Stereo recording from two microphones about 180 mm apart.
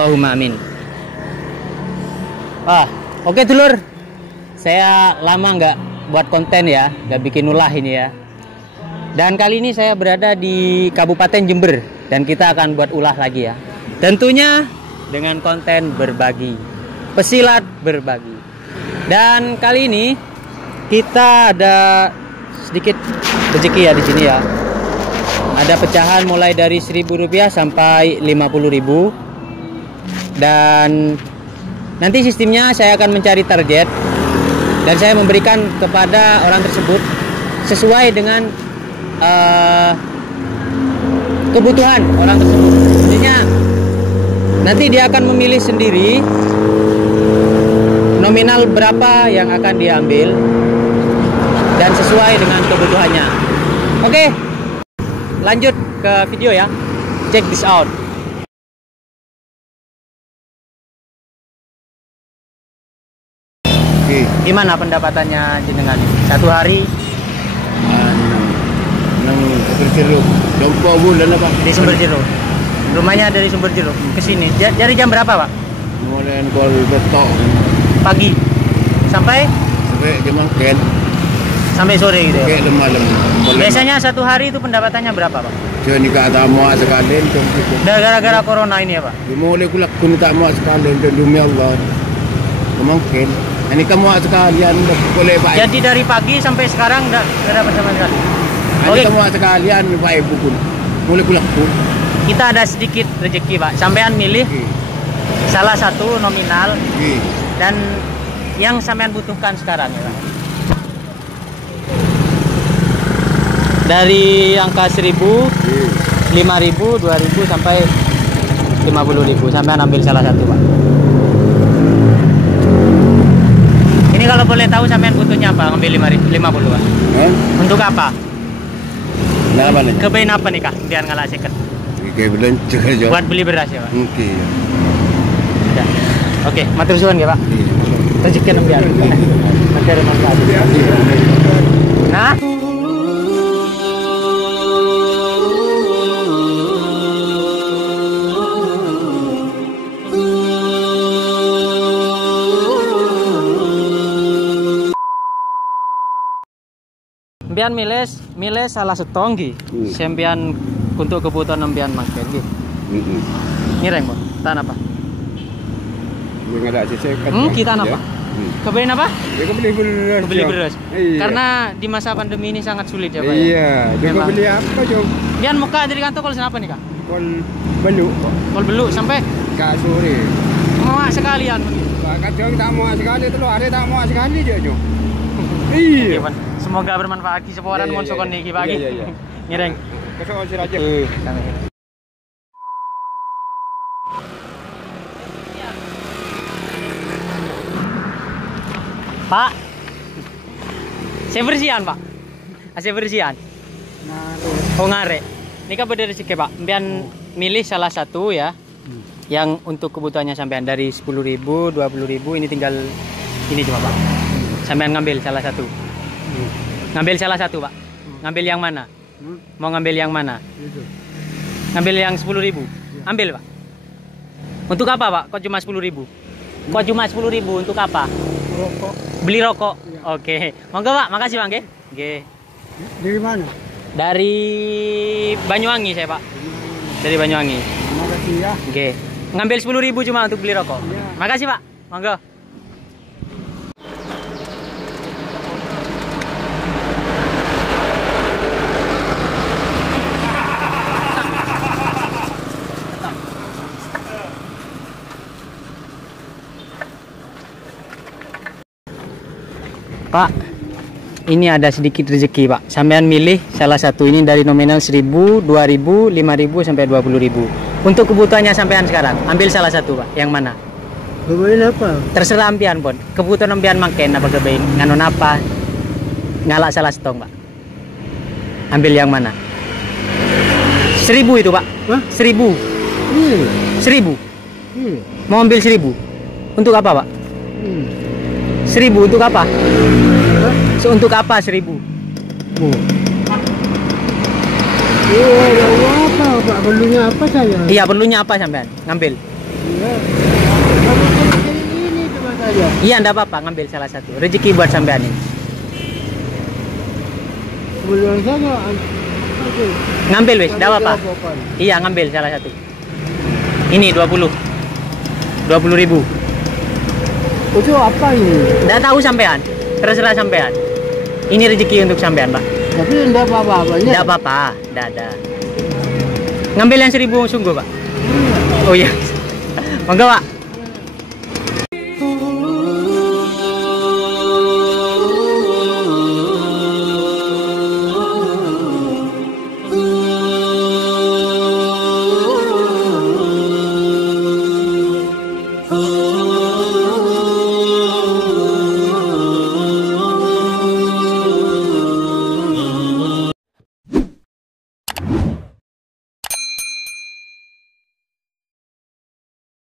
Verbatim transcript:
Allahumma amin. Ah, oke dulur, saya lama nggak buat konten ya, nggak bikin ulah ini ya. Dan kali ini saya berada di Kabupaten Jember dan kita akan buat ulah lagi ya. Tentunya dengan konten berbagi, pesilat berbagi. Dan kali ini kita ada sedikit rezeki ya di sini ya. Ada pecahan mulai dari seribu rupiah sampai lima puluh ribu. Dan nanti sistemnya saya akan mencari target dan saya memberikan kepada orang tersebut sesuai dengan uh, kebutuhan orang tersebut. Artinya nanti dia akan memilih sendiri nominal berapa yang akan diambil dan sesuai dengan kebutuhannya. Oke, lanjut ke video ya. Check this out. Gimana pendapatannya jenengan satu hari? Nang Sumber Jeruk. dua puluh bulan lah Pak. Di Sumber Jeruk. Rumahnya dari Sumber Jeruk ke sini. Dari jam berapa Pak? Mulai kol betok. Pagi sampai? Sampai jam makan. Sampai sore gitu ya? Sampai malam. Biasanya satu hari itu pendapatannya berapa Pak? Jadi kata muat sekali. Gara-gara corona ini ya Pak? Mulai kulakun tak muat sekali. Demi Allah. Mungkin. Ini kamu sekalian boleh Pak. Jadi dari pagi sampai sekarang enggak dapat sama sekali. Ini kamu sekalian Pak Ibu pun. Mulai kulaku. Kita ada sedikit rezeki Pak. Sampean milih okay. salah satu nominal okay. dan yang sampean butuhkan sekarang ya Pak. Dari angka seribu, okay. lima ribu, dua ribu sampai lima puluh ribu. Sampean ambil salah satu Pak. Ini kalau boleh tahu sampean butuhnya apa? Ngambil lima puluh Pak. Eh? Untuk apa? Nah, apa nih? Kebain apa nih Kak? Biar ngalah seket. Oke, buat beli beras ya Pak? Oke. Ya. Oke, matur suwun ya Pak. Iya. Rezeki nang biar. Matur nuwun. Nah. Sampean miles, miles salah setong ki. Hmm. Sampean untuk kebutuhan sampean makan ki. Heeh. Nireng, Bang. Tan apa? Yang ada sisek. Hmm, kita apa? Hmm. Kebeli apa? Ya kebeli beras. Kebeli beras. Iya. Karena di masa pandemi ini sangat sulit ya, Pak. Iya, ya? Dia beli apa, Jom? Pian muka dari kantor kol apa nih, Kak? Kol belu. Kol belu sampai Kak sore. Mau sekalian begitu. Kadang tak mau sekali itu hari tak mau sekali aja, Jom. Iya. Semoga bermanfaat. Seporan mon sokon niki pagi. Iya iya iya. Ngireng. Kesok siraja. Pak, saya bersihan Pak, saya bersihan. Oh ngare, ini kan berdiri sih Pak. Sampean milih salah satu ya, hmm. yang untuk kebutuhannya sampean dari sepuluh ribu, dua puluh ribu, ini tinggal ini cuma Pak. Sampean ngambil salah satu, hmm. ngambil salah satu Pak. Ngambil yang mana? Hmm. Mau ngambil yang mana? Itu. Ngambil yang sepuluh ribu, ya. Ambil Pak. Untuk apa Pak? Kok cuma sepuluh ribu? Kok cuma sepuluh ribu untuk apa? Rokok. Beli rokok. Ya. Oke. Monggo Pak, makasih Bang, nggih. Nggih. Dari mana? Dari Banyuwangi saya Pak. Banyuwangi. Dari Banyuwangi. Makasih ya. Oke. Ngambil sepuluh ribu cuma untuk beli rokok. Ya. Makasih Pak. Monggo. Pak, ini ada sedikit rezeki Pak. Sampean milih salah satu ini dari nominal seribu, dua ribu, lima ribu sampai dua puluh ribu. Untuk kebutuhannya sampean sekarang, ambil salah satu Pak. Yang mana? Kebutuhan apa? Terserah ampian pun. Kebutuhan ampian makan apa kebain? Nganon apa? Ngalak salah setong Pak. Ambil yang mana? Seribu itu Pak. Hah? Seribu. Hmm. Seribu. Hmm. Mau ambil seribu? Untuk apa Pak? Hmm. Seribu untuk apa? Hah? Untuk apa seribu? Oh. Oh, apa, Pak? Perlunya apa saya? Iya, perlunya apa sampean? Ngambil. Iya. Ini cuma saja. Iya, enggak apa-apa, ngambil salah satu. Rezeki buat sampean ini. Keperluan saya. Ngambil wis, enggak apa-apa. Iya, ngambil salah satu. Ini dua puluh. dua puluh ribu. Itu apa ini? Nggak tahu sampean, terserah sampean. Ini rezeki untuk sampean Pak. Tapi enggak apa-apa. Enggak apa-apa, enggak ada. Ngambil yang seribu sungguh Pak. Oh iya. Monggo Pak.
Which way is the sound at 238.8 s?
10° right (ahead or behind).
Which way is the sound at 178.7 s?
Centre (ahead or behind).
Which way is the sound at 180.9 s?
5° left (ahead or behind).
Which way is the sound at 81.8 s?
15° right (ahead or behind).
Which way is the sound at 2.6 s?
45° right (ahead or behind).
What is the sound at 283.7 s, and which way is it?
Speech, 15° left (ahead or behind).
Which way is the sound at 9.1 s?
50° right (ahead or behind).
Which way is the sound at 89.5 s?
55° right (ahead or behind).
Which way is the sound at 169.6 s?
55° right (ahead or behind).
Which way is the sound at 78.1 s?
15° right (ahead or behind).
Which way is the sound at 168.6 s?
20° right (ahead or behind).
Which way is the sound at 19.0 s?
55° right (ahead or behind).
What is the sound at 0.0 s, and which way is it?
Speech, 55° right (ahead or behind).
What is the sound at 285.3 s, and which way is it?
Speech, 15° left (ahead or behind).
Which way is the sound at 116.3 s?
20° right (ahead or behind).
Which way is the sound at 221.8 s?
5° left (ahead or behind).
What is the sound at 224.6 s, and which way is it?
Speech, 5° left (ahead or behind).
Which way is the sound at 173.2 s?
60° right (ahead or behind).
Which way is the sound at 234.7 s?
Centre (ahead or behind).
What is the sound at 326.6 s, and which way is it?
Speech, 10° left (ahead or behind).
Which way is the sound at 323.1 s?
5° right (ahead or behind).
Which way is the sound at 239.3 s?
Centre (ahead or behind).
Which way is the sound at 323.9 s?
15° left (ahead or behind).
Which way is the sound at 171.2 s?
Centre (ahead or behind).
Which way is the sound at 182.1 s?
60° right (ahead or behind).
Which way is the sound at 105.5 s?
15° right (ahead or behind).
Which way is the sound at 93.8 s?
55° right (ahead or behind).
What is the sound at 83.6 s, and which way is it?
Speech, 10° right (ahead or behind).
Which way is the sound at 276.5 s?
15° left (ahead or behind).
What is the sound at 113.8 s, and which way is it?
Speech, 30° right (ahead or behind).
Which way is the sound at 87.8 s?
10° right (ahead or behind).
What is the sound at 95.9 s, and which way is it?
Speech, 10° right (ahead or behind).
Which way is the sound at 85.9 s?
60° right (ahead or behind).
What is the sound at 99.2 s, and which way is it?
Speech, 55° right (ahead or behind).